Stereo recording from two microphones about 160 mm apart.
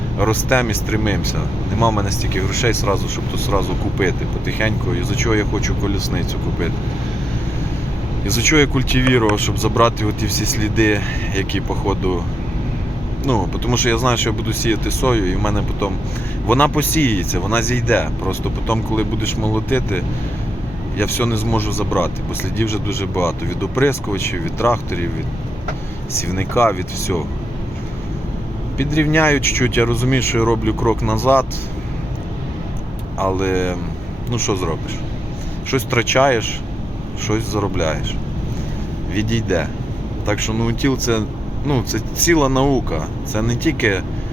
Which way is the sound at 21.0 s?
15° left (ahead or behind).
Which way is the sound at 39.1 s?
10° left (ahead or behind).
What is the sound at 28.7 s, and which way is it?
Speech, 15° left (ahead or behind).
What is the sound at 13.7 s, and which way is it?
Speech, 15° left (ahead or behind).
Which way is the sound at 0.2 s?
10° left (ahead or behind).